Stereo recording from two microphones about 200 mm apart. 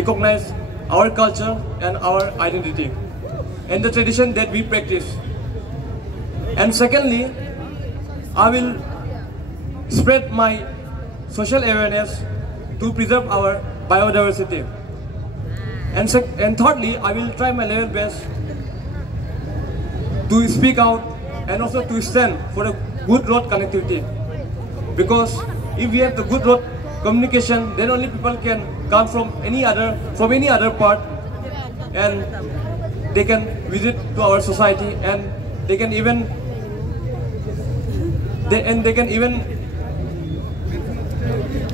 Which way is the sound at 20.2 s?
20° right (ahead or behind).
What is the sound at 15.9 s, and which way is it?
A man's voice, 20° right (ahead or behind).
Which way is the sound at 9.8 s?
20° right (ahead or behind).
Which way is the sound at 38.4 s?
20° right (ahead or behind).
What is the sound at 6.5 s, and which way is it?
A man's voice, 20° right (ahead or behind).